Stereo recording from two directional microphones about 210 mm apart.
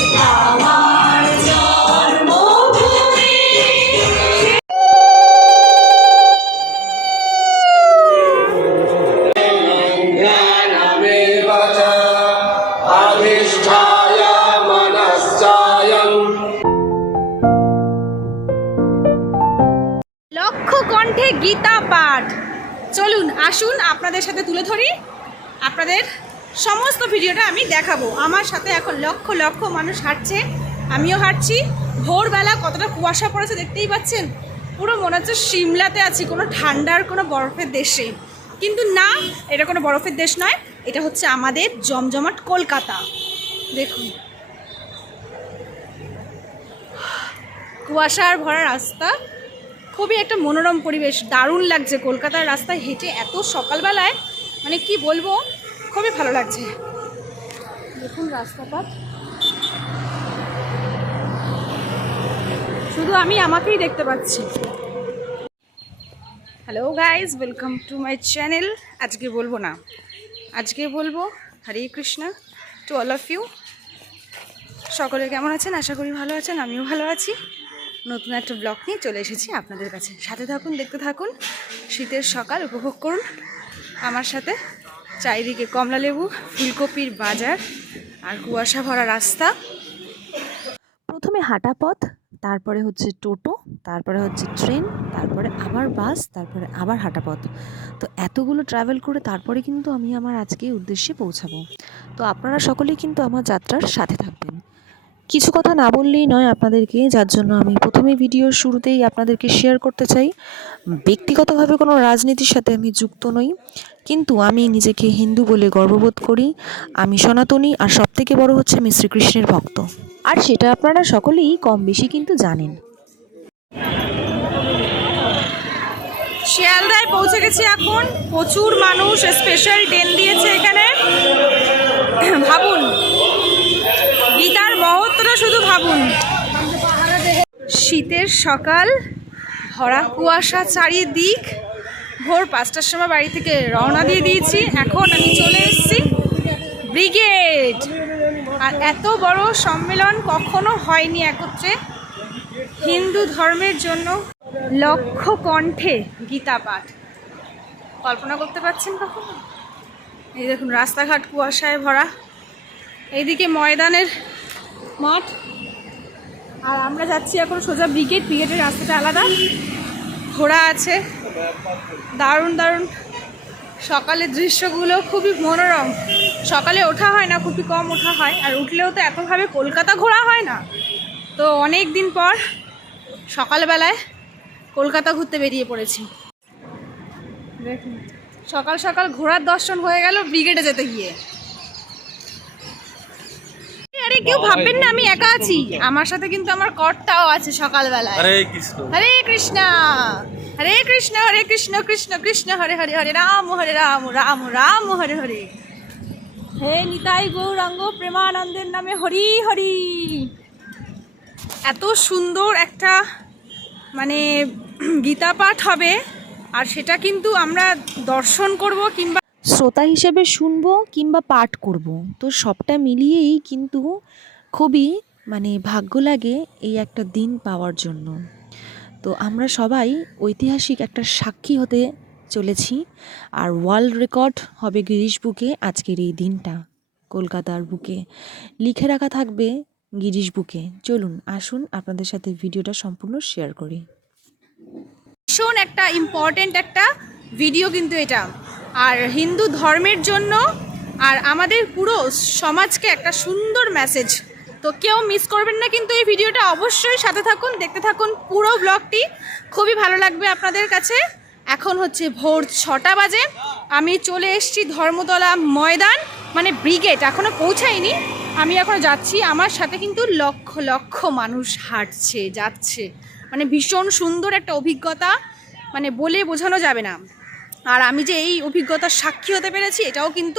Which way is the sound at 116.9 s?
50° right (ahead or behind).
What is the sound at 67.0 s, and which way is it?
A woman's voice, 5° left (ahead or behind).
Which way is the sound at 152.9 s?
5° left (ahead or behind).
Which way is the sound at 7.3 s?
5° left (ahead or behind).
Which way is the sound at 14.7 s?
25° left (ahead or behind).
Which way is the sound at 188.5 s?
10° right (ahead or behind).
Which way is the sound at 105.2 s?
60° right (ahead or behind).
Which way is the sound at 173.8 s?
Centre (ahead or behind).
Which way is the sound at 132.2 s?
10° left (ahead or behind).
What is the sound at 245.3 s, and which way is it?
A woman's voice, 5° left (ahead or behind).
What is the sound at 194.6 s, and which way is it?
A woman's voice, 5° left (ahead or behind).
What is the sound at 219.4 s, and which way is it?
Speech, 50° right (ahead or behind).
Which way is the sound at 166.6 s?
15° left (ahead or behind).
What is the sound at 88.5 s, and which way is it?
A woman's voice, 10° left (ahead or behind).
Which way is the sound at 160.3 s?
20° left (ahead or behind).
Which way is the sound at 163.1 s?
Centre (ahead or behind).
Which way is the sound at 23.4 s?
5° left (ahead or behind).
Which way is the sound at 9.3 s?
35° right (ahead or behind).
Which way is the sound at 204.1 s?
10° left (ahead or behind).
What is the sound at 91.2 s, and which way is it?
Speech, 45° right (ahead or behind).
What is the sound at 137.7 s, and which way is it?
Speech, 5° left (ahead or behind).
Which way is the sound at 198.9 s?
5° right (ahead or behind).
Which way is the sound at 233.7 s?
30° right (ahead or behind).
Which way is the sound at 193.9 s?
Centre (ahead or behind).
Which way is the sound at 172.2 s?
Centre (ahead or behind).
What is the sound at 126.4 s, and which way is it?
Speech, 5° left (ahead or behind).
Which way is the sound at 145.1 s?
45° right (ahead or behind).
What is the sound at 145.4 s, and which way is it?
Music, 20° right (ahead or behind).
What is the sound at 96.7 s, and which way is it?
Speech, 45° right (ahead or behind).